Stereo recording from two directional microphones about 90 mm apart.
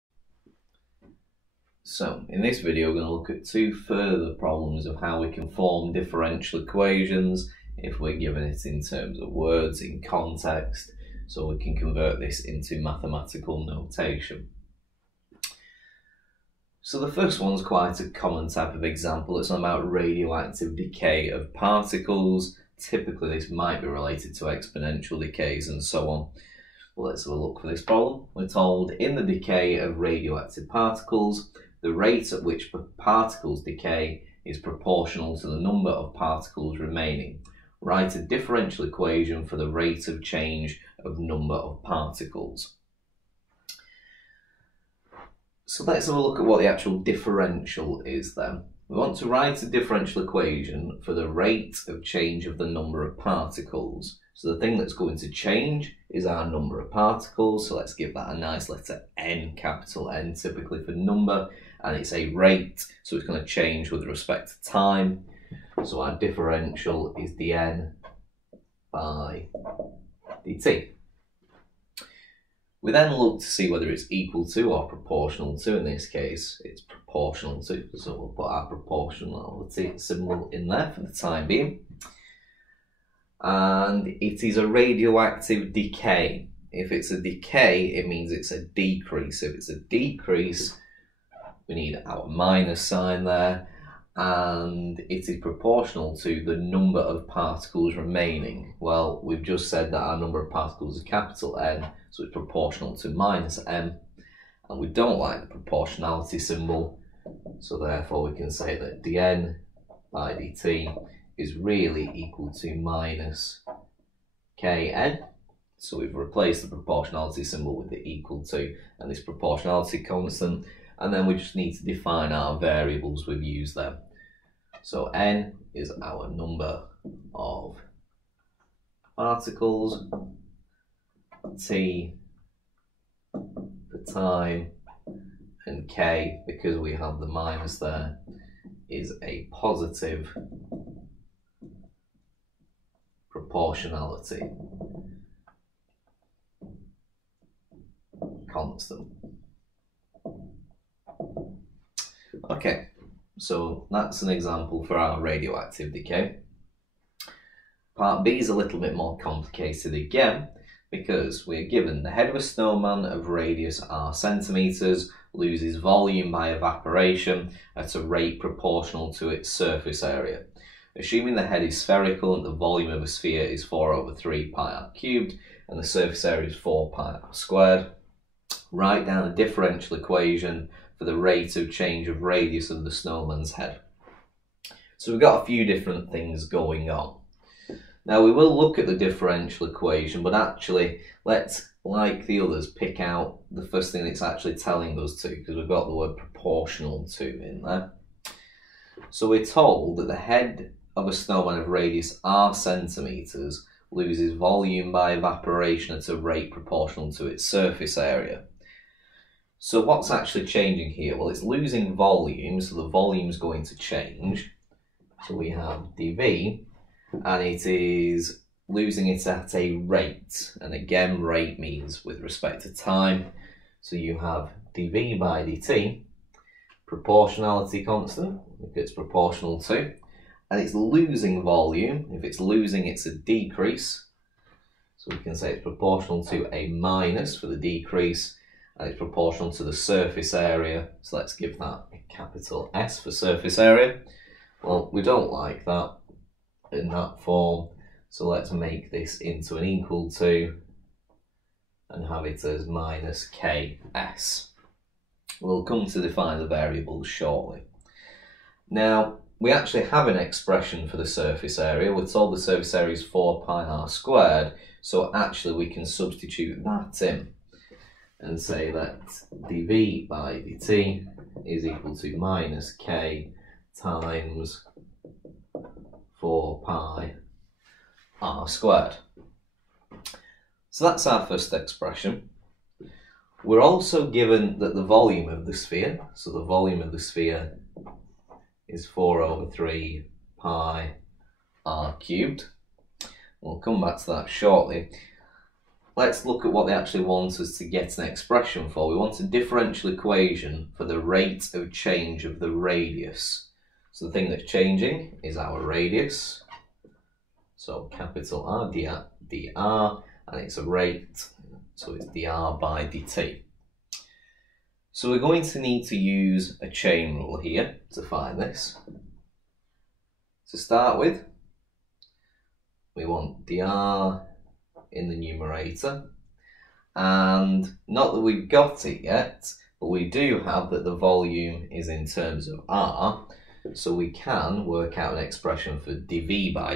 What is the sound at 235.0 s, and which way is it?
Speech, 20° right (ahead or behind).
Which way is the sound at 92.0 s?
15° right (ahead or behind).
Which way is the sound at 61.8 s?
10° right (ahead or behind).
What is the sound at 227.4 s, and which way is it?
Speech, 20° right (ahead or behind).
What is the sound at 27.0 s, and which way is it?
Speech, 15° right (ahead or behind).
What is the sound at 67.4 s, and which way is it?
Speech, 15° right (ahead or behind).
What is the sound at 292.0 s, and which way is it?
Speech, 10° right (ahead or behind).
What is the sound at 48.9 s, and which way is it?
Speech, 10° right (ahead or behind).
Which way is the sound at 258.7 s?
10° right (ahead or behind).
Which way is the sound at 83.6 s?
5° right (ahead or behind).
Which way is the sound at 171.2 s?
10° right (ahead or behind).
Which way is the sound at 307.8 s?
15° right (ahead or behind).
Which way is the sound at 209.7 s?
10° right (ahead or behind).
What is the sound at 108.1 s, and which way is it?
Speech, 25° right (ahead or behind).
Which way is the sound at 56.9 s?
10° right (ahead or behind).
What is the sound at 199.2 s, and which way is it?
Speech, 15° right (ahead or behind).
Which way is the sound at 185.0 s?
10° right (ahead or behind).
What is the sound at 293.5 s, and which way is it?
Speech, 10° right (ahead or behind).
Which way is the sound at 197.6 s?
5° right (ahead or behind).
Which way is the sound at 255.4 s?
10° right (ahead or behind).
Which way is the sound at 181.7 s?
15° right (ahead or behind).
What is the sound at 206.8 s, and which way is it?
Speech, 5° right (ahead or behind).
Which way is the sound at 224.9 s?
15° right (ahead or behind).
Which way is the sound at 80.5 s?
10° right (ahead or behind).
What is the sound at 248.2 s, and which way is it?
Speech, 25° right (ahead or behind).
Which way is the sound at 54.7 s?
15° right (ahead or behind).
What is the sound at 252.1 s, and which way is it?
Speech, 20° right (ahead or behind).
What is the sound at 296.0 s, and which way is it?
Speech, 5° right (ahead or behind).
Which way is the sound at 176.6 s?
10° right (ahead or behind).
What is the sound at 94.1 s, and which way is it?
Speech, 5° right (ahead or behind).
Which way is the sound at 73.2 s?
10° right (ahead or behind).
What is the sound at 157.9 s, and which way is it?
Speech, 10° right (ahead or behind).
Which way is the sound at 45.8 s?
10° right (ahead or behind).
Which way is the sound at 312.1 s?
10° right (ahead or behind).